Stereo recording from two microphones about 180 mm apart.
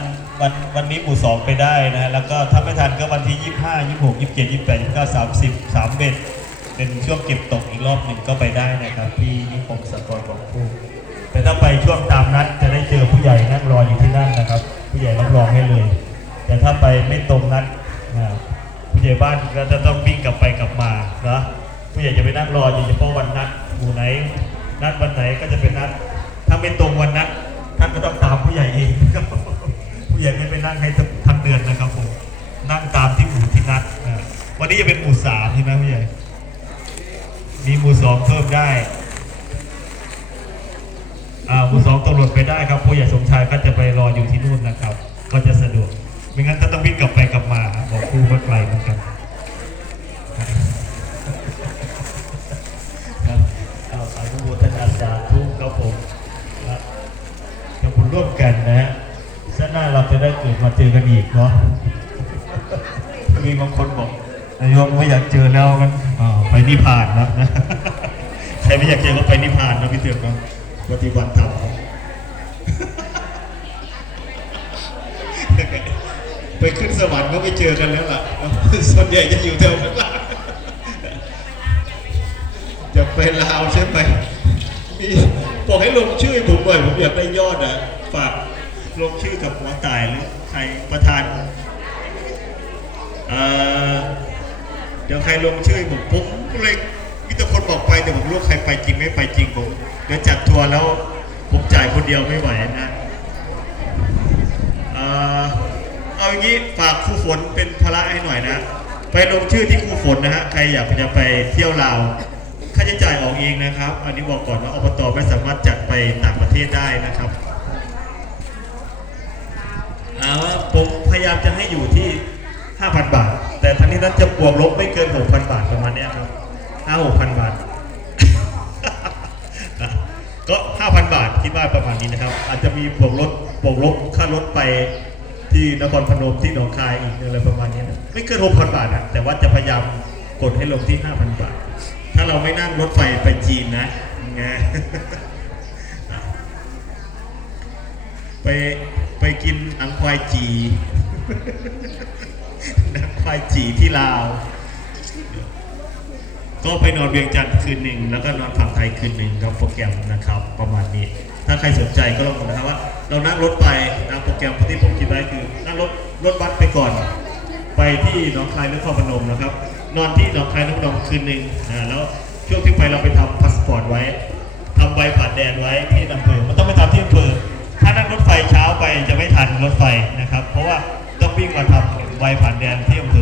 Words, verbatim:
วันวันนี้หมู่สองไปได้นะฮะแล้วก็ถ้าไม่ทันก็วันที่ยี่สิบห้า ยี่สิบหก ยี่สิบเจ็ด ยี่สิบแปด ยี่สิบเก้า สามสิบ สามสิบเอ็ดเป็นช่วงเก็บตกอีกรอบหนึ่งก็ไปได้นะครับที่นิคมสากลของผู้แต่ถ้าไปช่วงตามนัดจะได้เจอผู้ใหญ่นั่งรออยู่ที่นั่นนะครับผู้ใหญ่รับรองให้เลยแต่ถ้าไปไม่ตรงนัดผู้ใหญ่บ้านก็จะต้องวิ่งกลับไปกลับมานะผู้ใหญ่จะไปนั่งรออยู่เฉพาะวันนัดหมู่ไหนนัดวันไหนก็จะเป็นนัดถ้าไม่ตรงวันนัดท่านก็ต้องตามผู้ใหญ่เองครับผู้ใหญ่ไม่ไปนั่งให้ทั้งเดือนนะครับผมนั่งตามที่หมู่ที่นัดวันนี้จะเป็นหมู่สามใช่ไหมผู้ใหญ่มีหมู่สองเพิ่มได้หมู่สองตกหล่นไปได้ครับผู้ใหญ่สมชายก็จะไปรออยู่ที่นู่นนะครับก็จะสะดวกไม่งั้นถ้าต้องวิ่งกลับไปกลับมาบอกครูว่าไกลเหมือนกันครับเอาอนุโมทนาสาธุครับผมทำบุญร่วมกันนะฮะชาติหน้าเราจะได้เกิดมาเจอกันอีกเนาะมีบางคนบอกนายโยมไม่อยากเจอแล้วกันไปนิพพานนะใครไม่อยากเจอก็ไปนิพพานนะพี่เตือนนะปฏิบัติธรรมไปขึ้นสวรรค์ก็ไม่เจอกันแล้วล่ะส่วนใหญ่จะอยู่แถวนั้นล่ะจะไปลาวใช่ไหมมีบอกให้ลงชื่อผมหน่อยผมอยากได้ยอดอ่ะฝากลงชื่อกับหัวตายหรือใครประธานเดี๋ยวใครลงชื่อผมผมเลยมีแต่คนบอกไปแต่ผมรู้ใครไปจริงไม่ไปจริงผมเดี๋ยวจัดทัวร์แล้วผมจ่ายคนเดียวไม่ไหวนะเอาอย่างนี้ฝากครูฝนเป็นภาระให้หน่อยนะไปลงชื่อที่ครูฝนนะฮะใครอยากจะไปเที่ยวลาวค่าใช้จ่ายออกเองนะครับอันนี้บอกก่อนว่าอบตไม่สามารถจัดไปต่างประเทศได้นะครับผมพยายามจะให้อยู่ที่ ห้าพัน บาทแต่ทั้งนี้นั้นจะบวกลบไม่เกิน หกพัน บาทประมาณนี้ครับ ห้าหกพัน บาทก็ ห้าพัน บาทคิดว่าประมาณนี้นะครับอาจจะมีบวกลดบวกลบค่ารถไปที่นครพนมที่หนองคายอีกอะไรประมาณนี้นะไม่เกิน หกพัน บาทนะแต่ว่าจะพยายามกดให้ลงที่ ห้าพัน บาทถ้าเราไม่นั่งรถไฟไปจีนนะไงไปไปกินอังควายจีนักควายจีที่ลาวก็ไปนอนเวียงจันทร์คืนหนึ่งแล้วก็นอนฝั่งไทยคืนหนึ่งครับโปรแกรมนะครับประมาณนี้ถ้าใครสนใจก็ลองดูนะครับว่าเรานั่งรถไปนะโปรแกรมที่ผมคิดไว้คือนั่งรถรถบัสไปก่อนไปที่หนองคายนครพนมนะครับนอนที่หนองคายนครพนมคืนหนึ่งนะแล้วช่วงที่ไปเราไปทำพาสปอร์ตไว้ทำใบผ่านแดนไว้ที่อำเภอมันต้องไปทำที่อำเภอถ้านั่งรถไฟเช้าไปจะไม่ทันรถไฟนะครับเพราะว่าต้องวิ่งมาทำใบผ่านแดนที่อำเภอ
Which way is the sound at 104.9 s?
60° left (ahead or behind).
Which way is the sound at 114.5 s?
60° left (ahead or behind).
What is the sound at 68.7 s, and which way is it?
A man's voice, 45° left (ahead or behind).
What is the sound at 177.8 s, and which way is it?
A man's voice, 40° left (ahead or behind).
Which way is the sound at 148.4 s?
60° left (ahead or behind).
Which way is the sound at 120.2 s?
60° left (ahead or behind).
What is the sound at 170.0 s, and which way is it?
A man's voice, 55° left (ahead or behind).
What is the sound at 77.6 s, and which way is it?
A man's voice, 45° left (ahead or behind).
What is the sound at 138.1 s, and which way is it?
A man's voice, 60° left (ahead or behind).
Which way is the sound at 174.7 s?
55° left (ahead or behind).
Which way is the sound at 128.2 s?
60° left (ahead or behind).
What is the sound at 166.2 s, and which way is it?
A man's voice, 60° left (ahead or behind).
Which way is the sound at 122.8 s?
65° left (ahead or behind).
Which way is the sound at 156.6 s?
50° left (ahead or behind).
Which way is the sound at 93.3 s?
55° left (ahead or behind).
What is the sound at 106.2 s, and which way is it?
A man's voice, 60° left (ahead or behind).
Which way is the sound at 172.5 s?
55° left (ahead or behind).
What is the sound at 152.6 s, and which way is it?
Speech, 60° left (ahead or behind).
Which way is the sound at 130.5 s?
55° left (ahead or behind).